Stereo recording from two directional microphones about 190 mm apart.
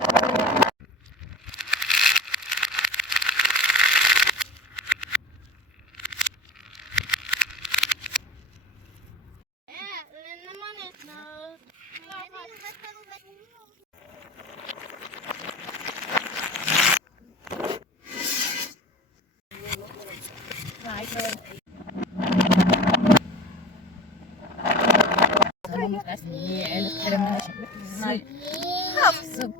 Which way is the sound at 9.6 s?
50° right (ahead or behind).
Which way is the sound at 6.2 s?
Centre (ahead or behind).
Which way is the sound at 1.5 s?
5° right (ahead or behind).